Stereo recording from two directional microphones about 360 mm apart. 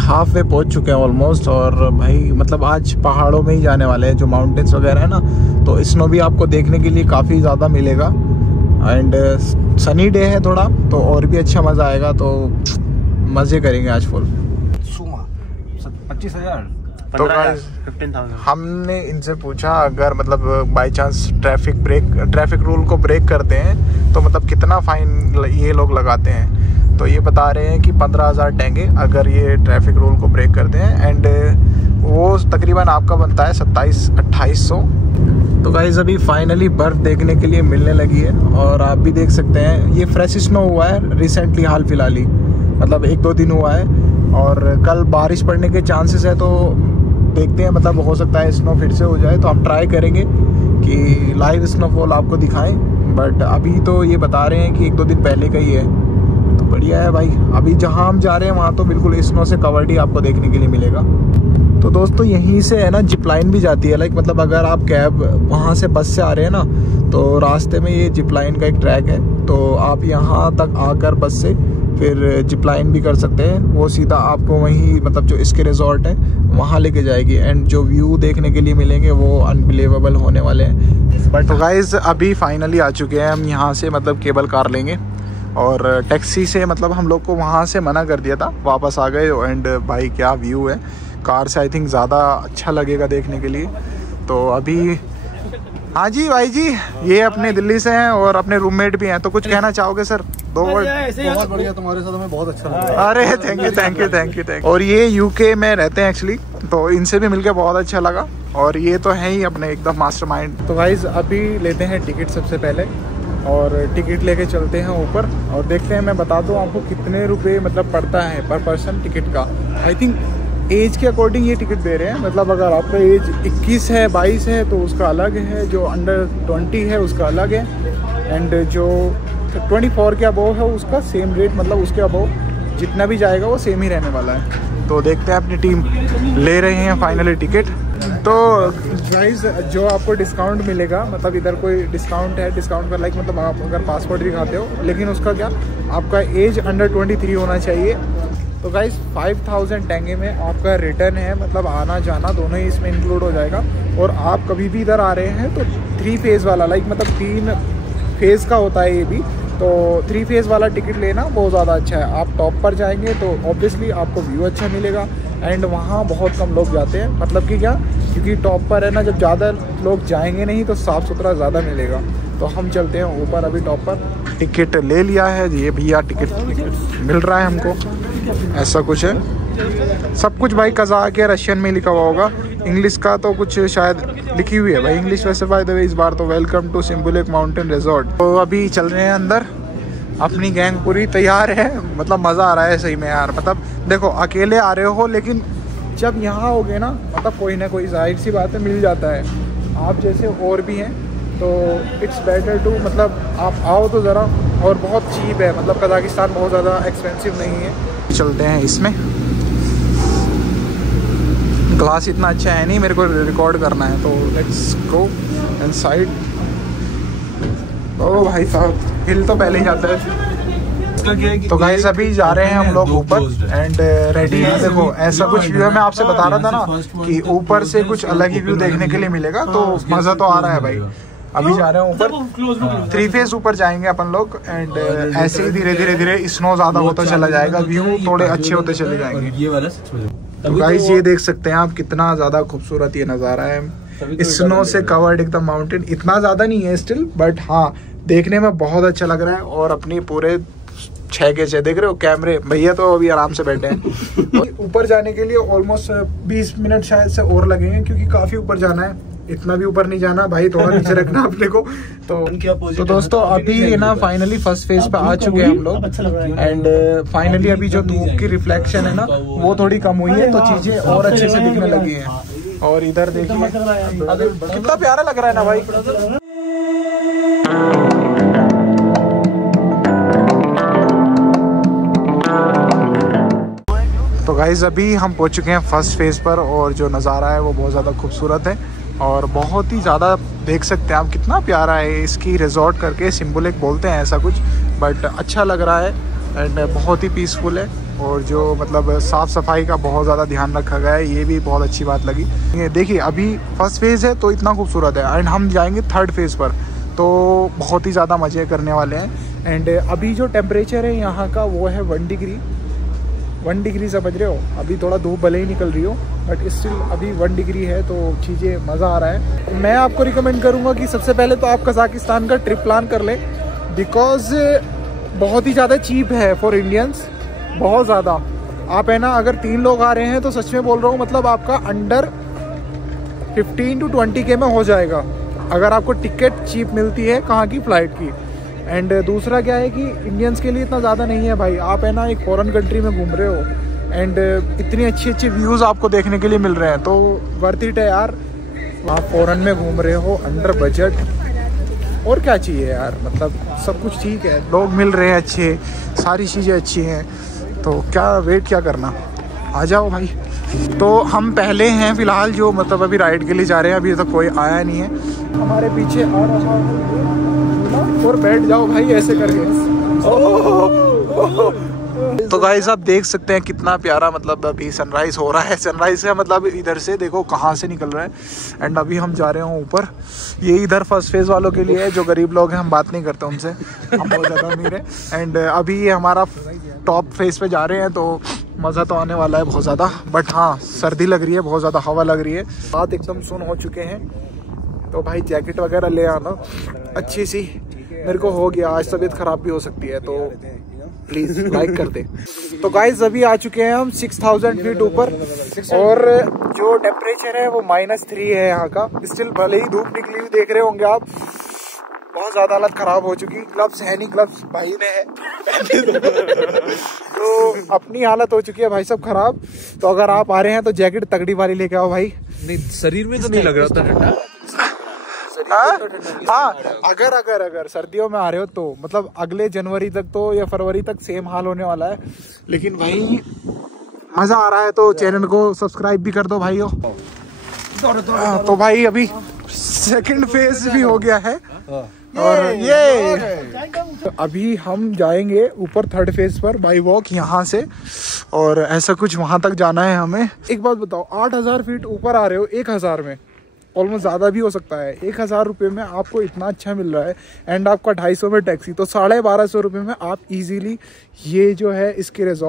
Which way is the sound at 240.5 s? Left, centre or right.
Centre.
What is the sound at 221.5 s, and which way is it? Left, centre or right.
A man's voice, centre.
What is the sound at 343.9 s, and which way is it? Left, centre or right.
A man's voice, centre.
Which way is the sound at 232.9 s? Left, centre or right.
Centre.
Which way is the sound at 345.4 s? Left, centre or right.
Centre.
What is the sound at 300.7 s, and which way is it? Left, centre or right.
Speech, centre.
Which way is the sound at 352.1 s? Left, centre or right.
Centre.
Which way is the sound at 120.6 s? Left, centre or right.
Centre.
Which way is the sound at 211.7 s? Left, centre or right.
Centre.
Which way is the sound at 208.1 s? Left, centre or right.
Centre.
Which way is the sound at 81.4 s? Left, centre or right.
Centre.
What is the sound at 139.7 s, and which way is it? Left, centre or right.
Speech, centre.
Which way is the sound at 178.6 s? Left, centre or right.
Centre.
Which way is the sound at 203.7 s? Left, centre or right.
Centre.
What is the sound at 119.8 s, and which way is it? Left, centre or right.
A man's voice, left.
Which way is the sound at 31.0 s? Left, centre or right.
Centre.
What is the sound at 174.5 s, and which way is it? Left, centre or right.
Speech, centre.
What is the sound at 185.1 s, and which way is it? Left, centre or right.
Speech, centre.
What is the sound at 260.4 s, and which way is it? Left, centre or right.
A man's voice, centre.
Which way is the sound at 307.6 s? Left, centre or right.
Centre.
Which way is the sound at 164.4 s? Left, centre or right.
Centre.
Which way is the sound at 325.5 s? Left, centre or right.
Centre.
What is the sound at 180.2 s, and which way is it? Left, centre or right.
Speech, centre.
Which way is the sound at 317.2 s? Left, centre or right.
Centre.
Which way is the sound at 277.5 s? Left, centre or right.
Centre.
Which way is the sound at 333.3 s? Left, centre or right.
Centre.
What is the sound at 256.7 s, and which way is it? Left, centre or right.
Speech, left.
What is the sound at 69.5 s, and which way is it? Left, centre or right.
Speech, centre.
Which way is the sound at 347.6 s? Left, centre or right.
Centre.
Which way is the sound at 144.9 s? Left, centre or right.
Centre.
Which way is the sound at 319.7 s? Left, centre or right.
Centre.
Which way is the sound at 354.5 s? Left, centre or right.
Centre.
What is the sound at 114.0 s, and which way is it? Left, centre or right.
Speech, centre.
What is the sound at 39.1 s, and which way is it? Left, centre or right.
Speech, centre.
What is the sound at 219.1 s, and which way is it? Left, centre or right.
Speech, centre.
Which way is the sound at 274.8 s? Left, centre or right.
Centre.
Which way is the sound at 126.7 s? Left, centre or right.
Centre.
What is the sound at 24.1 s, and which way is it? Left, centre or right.
Speech, centre.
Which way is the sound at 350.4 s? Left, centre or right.
Centre.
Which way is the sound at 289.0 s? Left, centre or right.
Centre.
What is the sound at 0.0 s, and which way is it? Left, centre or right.
Speech, centre.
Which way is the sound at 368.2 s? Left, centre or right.
Centre.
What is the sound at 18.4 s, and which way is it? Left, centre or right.
Speech, centre.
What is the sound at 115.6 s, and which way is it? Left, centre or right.
Speech, centre.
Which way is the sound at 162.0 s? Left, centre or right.
Centre.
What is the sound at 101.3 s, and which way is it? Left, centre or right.
Speech, centre.